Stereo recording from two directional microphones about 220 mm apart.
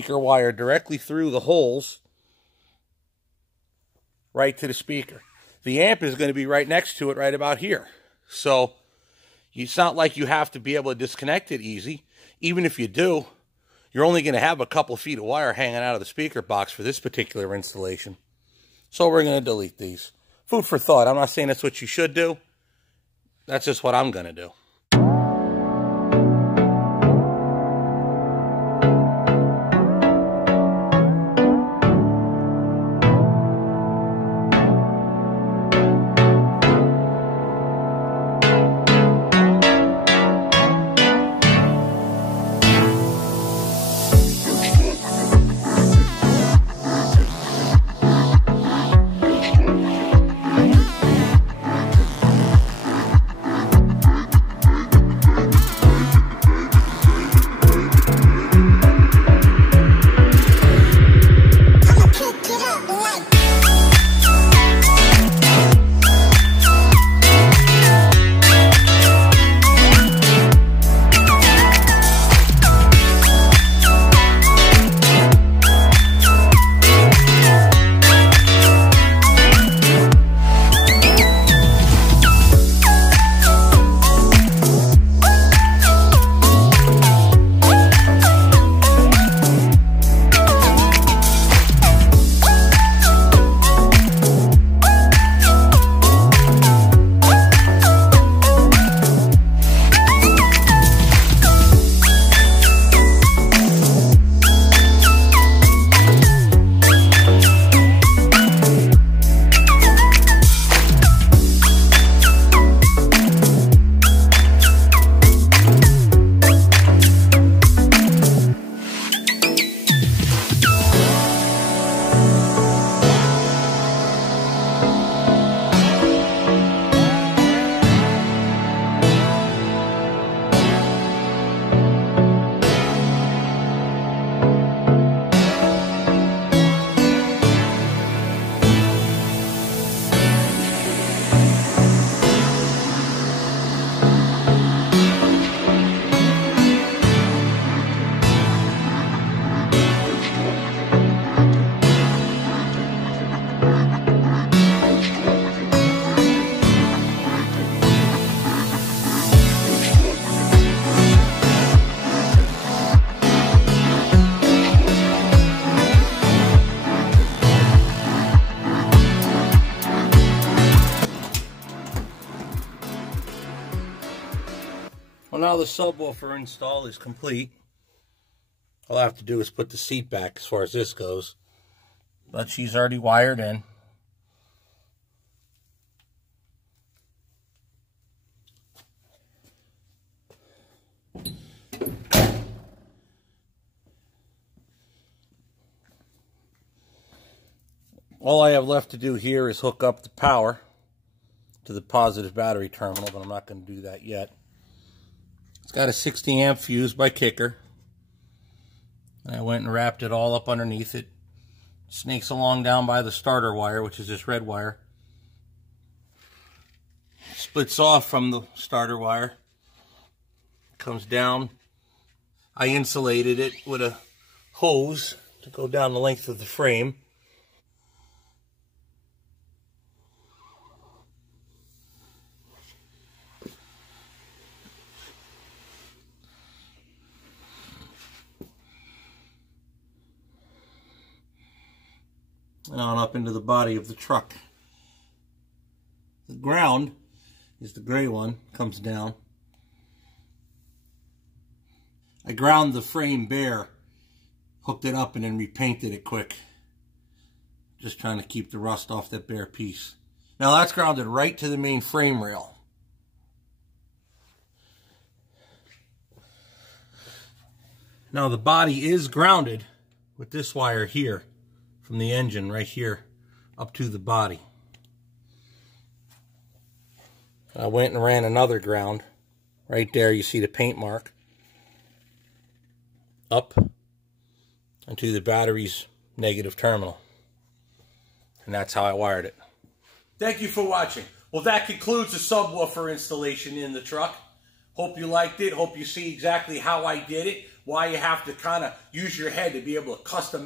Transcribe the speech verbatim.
speaker wire directly through the holes right to the speaker. The amp is going to be right next to it, right about here. So it's not like you have to be able to disconnect it easy. Even if you do, you're only going to have a couple feet of wire hanging out of the speaker box for this particular installation. So we're going to delete these. Food for thought. I'm not saying that's what you should do. That's just what I'm going to do. Well, now the subwoofer install is complete. All I have to do is put the seat back as far as this goes. But she's already wired in. All I have left to do here is hook up the power to the positive battery terminal, but I'm not going to do that yet. It's got a sixty amp fuse by Kicker. And I went and wrapped it all up underneath it. Snakes along down by the starter wire, which is this red wire. Splits off from the starter wire. Comes down. I insulated it with a hose to go down the length of the frame. And on up into the body of the truck. The ground is the gray one, comes down. I ground the frame bare, hooked it up and then repainted it quick. Just trying to keep the rust off that bare piece. Now that's grounded right to the main frame rail. Now the body is grounded with this wire here. From the engine right here up to the body. I went and ran another ground. Right there you see the paint mark. Up into the battery's negative terminal. And that's how I wired it. Thank you for watching. Well, that concludes the subwoofer installation in the truck. Hope you liked it. Hope you see exactly how I did it. Why you have to kind of use your head to be able to custom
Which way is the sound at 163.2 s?
Centre (ahead or behind).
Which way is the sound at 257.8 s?
20° right (ahead or behind).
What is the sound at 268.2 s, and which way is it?
Speech, 5° left (ahead or behind).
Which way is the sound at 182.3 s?
15° left (ahead or behind).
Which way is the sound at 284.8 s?
25° left (ahead or behind).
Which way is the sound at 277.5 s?
25° left (ahead or behind).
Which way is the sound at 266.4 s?
15° right (ahead or behind).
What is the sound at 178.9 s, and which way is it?
Speech, 45° left (ahead or behind).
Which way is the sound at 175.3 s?
40° left (ahead or behind).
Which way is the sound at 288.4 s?
Centre (ahead or behind).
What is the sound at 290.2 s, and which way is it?
A man's voice, 10° left (ahead or behind).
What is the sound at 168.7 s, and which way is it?
Music, centre (ahead or behind).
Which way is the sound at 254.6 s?
20° right (ahead or behind).